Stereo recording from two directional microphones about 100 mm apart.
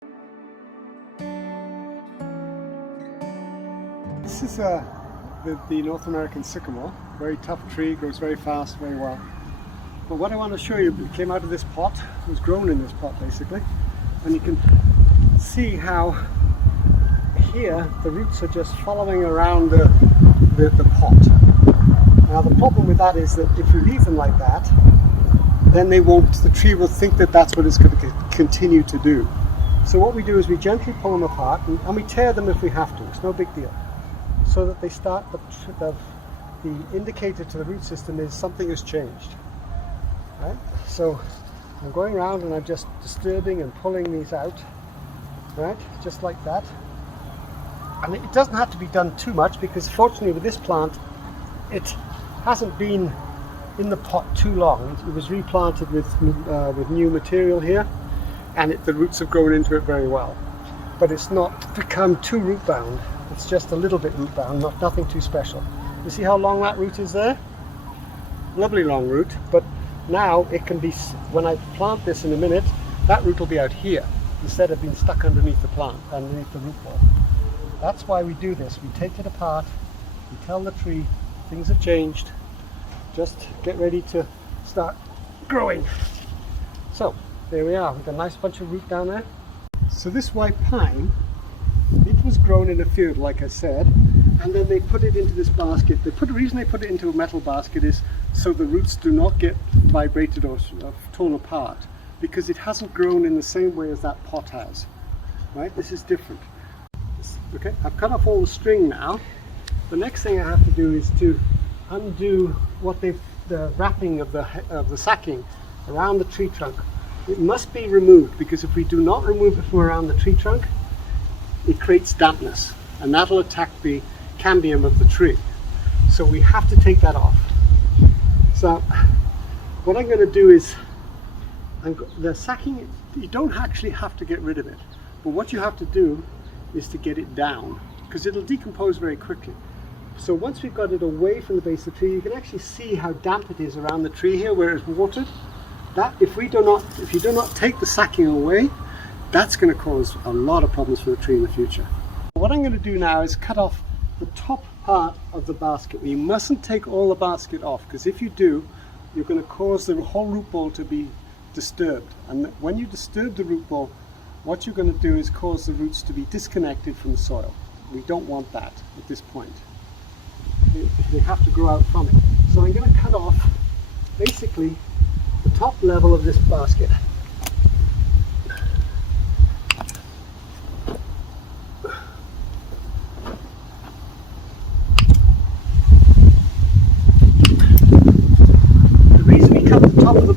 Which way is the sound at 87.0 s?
20° right (ahead or behind).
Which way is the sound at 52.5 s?
15° right (ahead or behind).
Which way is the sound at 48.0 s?
15° right (ahead or behind).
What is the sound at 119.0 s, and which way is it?
Speech, 10° right (ahead or behind).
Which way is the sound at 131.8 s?
10° right (ahead or behind).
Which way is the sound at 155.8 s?
20° right (ahead or behind).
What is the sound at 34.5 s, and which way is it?
Speech, 20° right (ahead or behind).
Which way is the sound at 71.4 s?
15° right (ahead or behind).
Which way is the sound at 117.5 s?
5° right (ahead or behind).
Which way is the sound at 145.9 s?
15° right (ahead or behind).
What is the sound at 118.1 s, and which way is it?
Speech, 15° right (ahead or behind).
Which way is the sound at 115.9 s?
5° right (ahead or behind).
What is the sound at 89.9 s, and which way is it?
Speech, 35° right (ahead or behind).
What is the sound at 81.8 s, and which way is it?
Speech, 20° right (ahead or behind).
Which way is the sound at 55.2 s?
5° right (ahead or behind).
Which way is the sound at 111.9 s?
10° right (ahead or behind).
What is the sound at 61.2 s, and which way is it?
Speech, 10° right (ahead or behind).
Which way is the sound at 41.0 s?
15° right (ahead or behind).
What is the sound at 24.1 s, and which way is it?
Speech, 25° right (ahead or behind).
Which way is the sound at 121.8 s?
15° right (ahead or behind).